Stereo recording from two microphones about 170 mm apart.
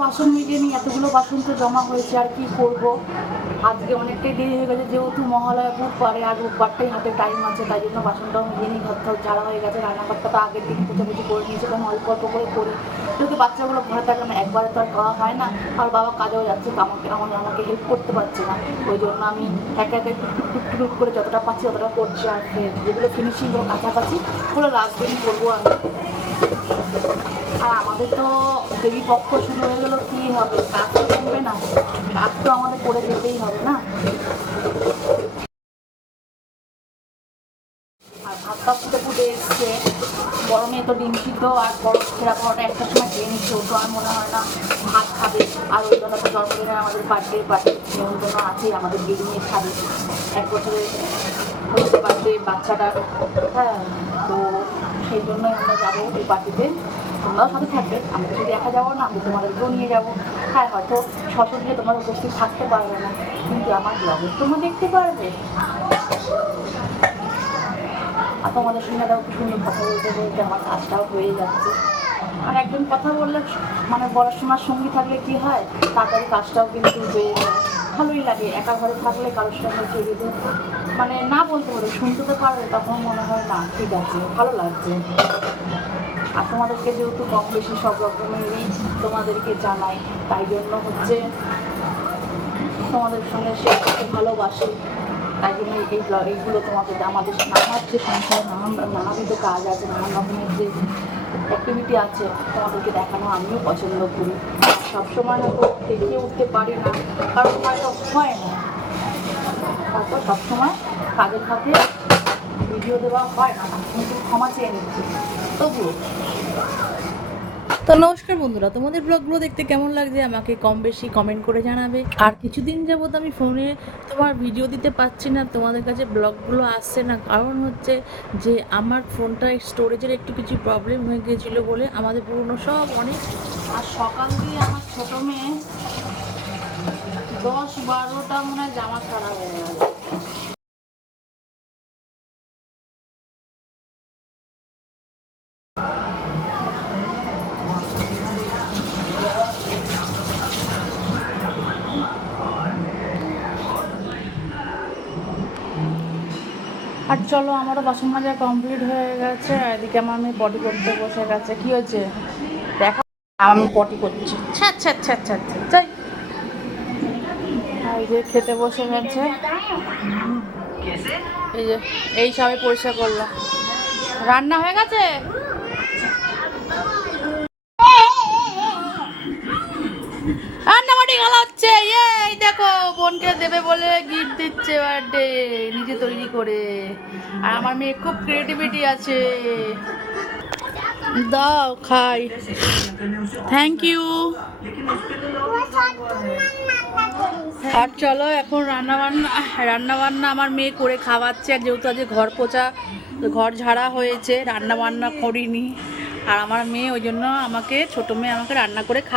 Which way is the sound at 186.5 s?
Centre (ahead or behind).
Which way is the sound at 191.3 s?
10° right (ahead or behind).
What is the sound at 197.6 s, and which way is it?
A man's voice, centre (ahead or behind).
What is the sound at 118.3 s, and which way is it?
A woman's voice, 65° right (ahead or behind).